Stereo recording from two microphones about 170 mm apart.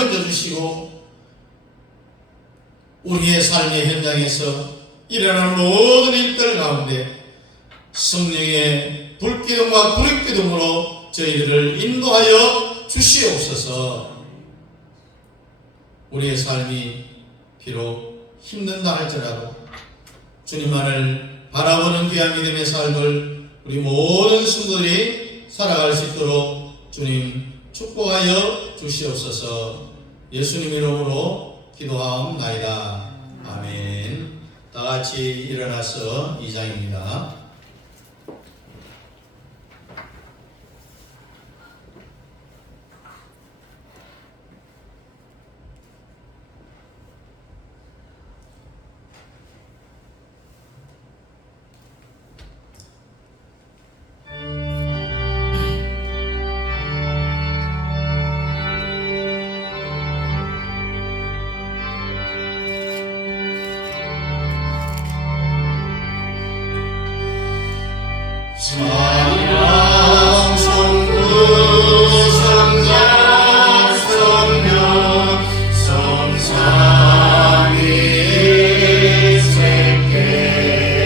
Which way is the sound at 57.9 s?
25° right (ahead or behind).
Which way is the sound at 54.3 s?
25° right (ahead or behind).